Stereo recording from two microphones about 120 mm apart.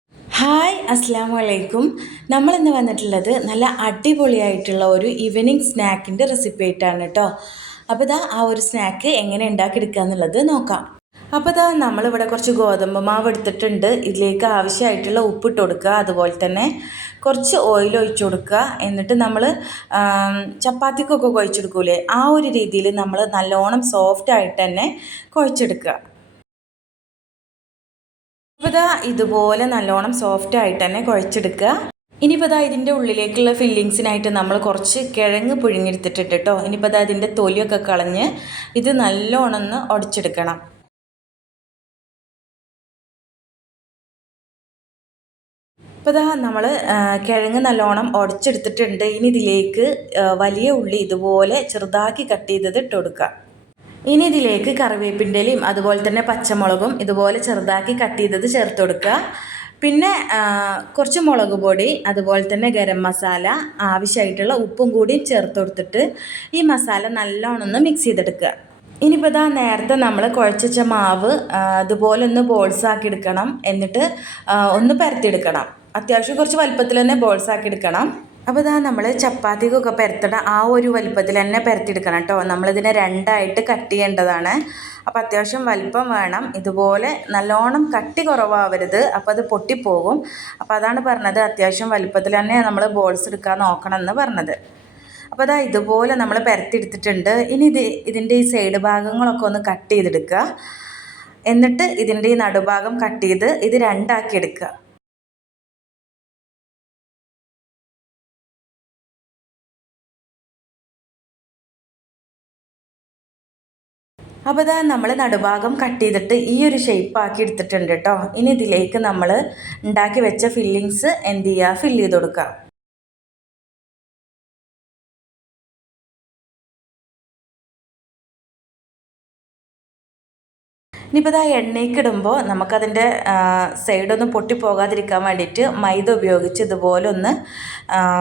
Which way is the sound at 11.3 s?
30° right (ahead or behind).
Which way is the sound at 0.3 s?
60° right (ahead or behind).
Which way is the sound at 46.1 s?
30° right (ahead or behind).